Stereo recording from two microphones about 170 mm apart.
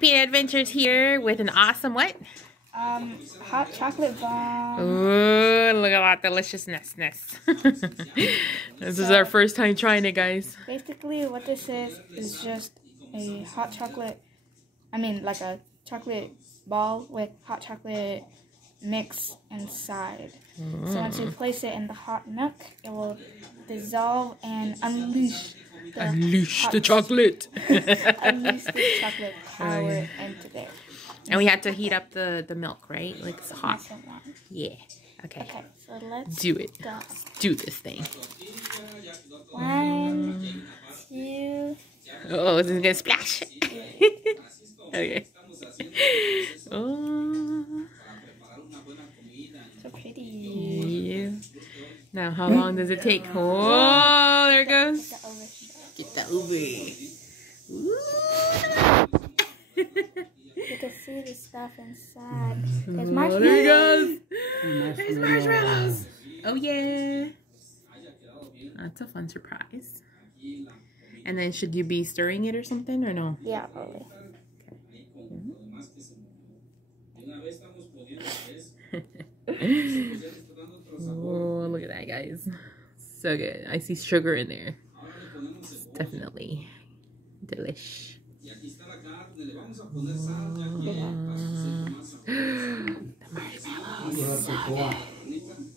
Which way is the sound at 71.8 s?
50° left (ahead or behind).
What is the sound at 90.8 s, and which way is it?
Speech, 30° right (ahead or behind).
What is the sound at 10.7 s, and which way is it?
A woman's voice, 30° right (ahead or behind).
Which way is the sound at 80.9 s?
30° right (ahead or behind).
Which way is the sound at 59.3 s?
70° left (ahead or behind).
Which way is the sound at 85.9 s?
15° right (ahead or behind).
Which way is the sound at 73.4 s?
20° right (ahead or behind).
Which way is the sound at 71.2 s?
55° left (ahead or behind).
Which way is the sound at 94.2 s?
30° right (ahead or behind).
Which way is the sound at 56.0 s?
30° left (ahead or behind).